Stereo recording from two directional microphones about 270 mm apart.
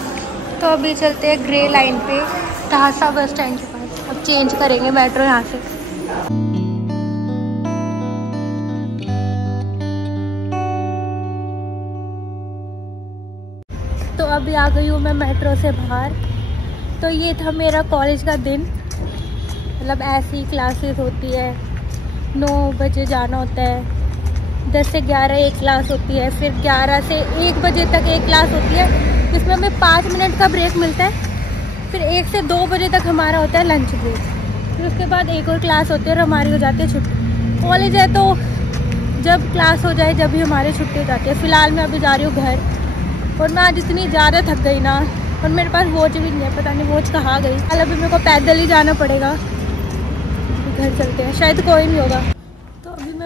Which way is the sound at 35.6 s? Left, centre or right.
Centre.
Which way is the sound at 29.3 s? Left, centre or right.
Centre.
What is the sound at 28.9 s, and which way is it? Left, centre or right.
Vehicle, left.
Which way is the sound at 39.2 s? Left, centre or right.
Centre.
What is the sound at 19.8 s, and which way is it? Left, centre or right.
Speech, centre.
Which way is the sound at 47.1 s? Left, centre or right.
Centre.